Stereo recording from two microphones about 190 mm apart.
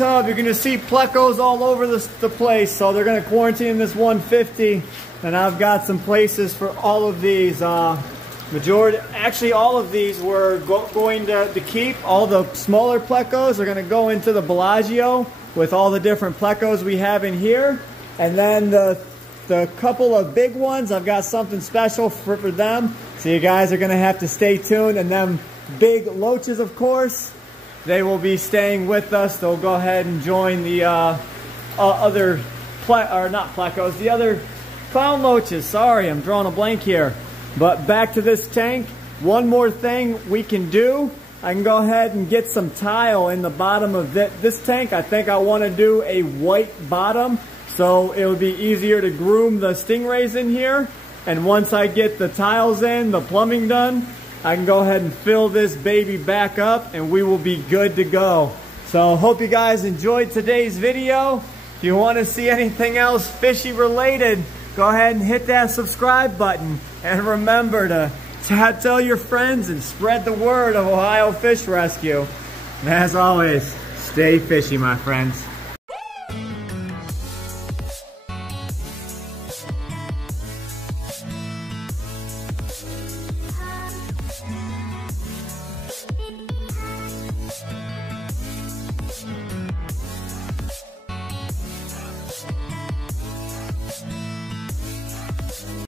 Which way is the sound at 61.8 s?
10° right (ahead or behind).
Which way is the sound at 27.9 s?
Centre (ahead or behind).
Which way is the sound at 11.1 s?
5° left (ahead or behind).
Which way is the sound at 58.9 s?
30° left (ahead or behind).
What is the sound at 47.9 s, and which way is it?
A man's voice, 10° left (ahead or behind).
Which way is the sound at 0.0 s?
5° left (ahead or behind).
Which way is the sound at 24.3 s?
10° left (ahead or behind).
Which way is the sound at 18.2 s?
20° left (ahead or behind).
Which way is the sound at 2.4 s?
10° left (ahead or behind).